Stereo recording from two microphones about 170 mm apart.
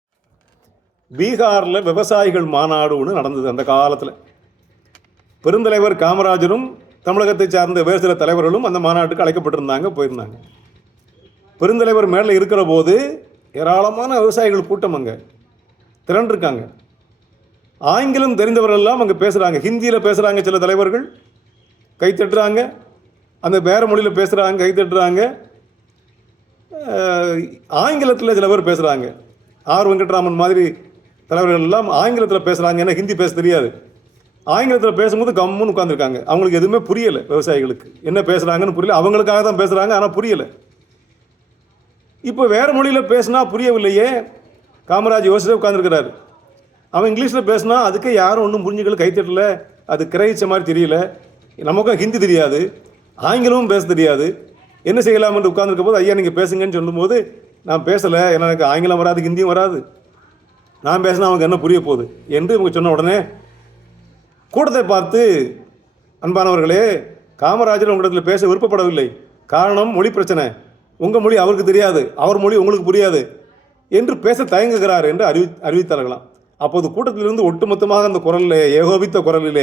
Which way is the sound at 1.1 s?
10° left (ahead or behind).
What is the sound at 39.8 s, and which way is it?
A man's voice, 15° left (ahead or behind).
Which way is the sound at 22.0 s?
10° left (ahead or behind).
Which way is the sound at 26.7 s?
20° left (ahead or behind).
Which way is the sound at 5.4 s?
15° left (ahead or behind).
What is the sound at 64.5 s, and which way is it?
A man's voice, 15° left (ahead or behind).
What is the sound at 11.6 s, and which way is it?
A man's voice, 15° left (ahead or behind).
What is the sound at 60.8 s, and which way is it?
A man's voice, 15° left (ahead or behind).